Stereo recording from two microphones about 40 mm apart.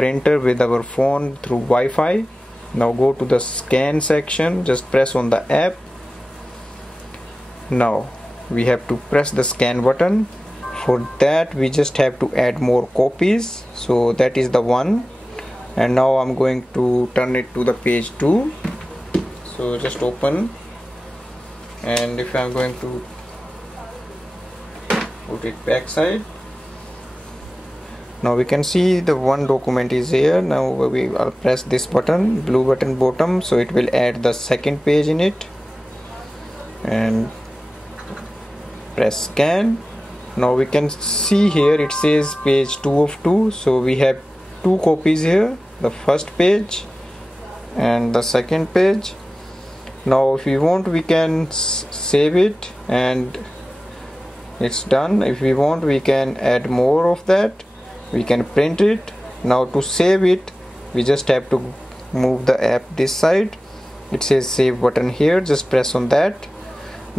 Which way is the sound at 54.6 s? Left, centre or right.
Centre.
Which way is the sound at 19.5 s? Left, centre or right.
Left.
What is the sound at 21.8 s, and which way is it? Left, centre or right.
Speech, left.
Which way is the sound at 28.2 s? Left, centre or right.
Centre.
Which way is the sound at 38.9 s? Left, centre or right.
Centre.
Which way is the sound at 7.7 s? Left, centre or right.
Left.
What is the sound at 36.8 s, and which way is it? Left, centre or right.
Speech, centre.